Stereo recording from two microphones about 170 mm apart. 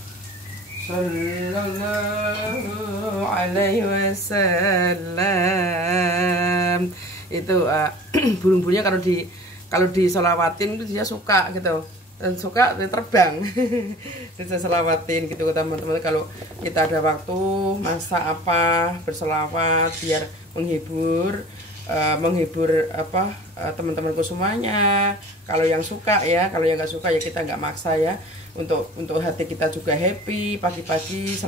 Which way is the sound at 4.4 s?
20° left (ahead or behind).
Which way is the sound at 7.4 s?
15° left (ahead or behind).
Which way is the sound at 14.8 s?
20° left (ahead or behind).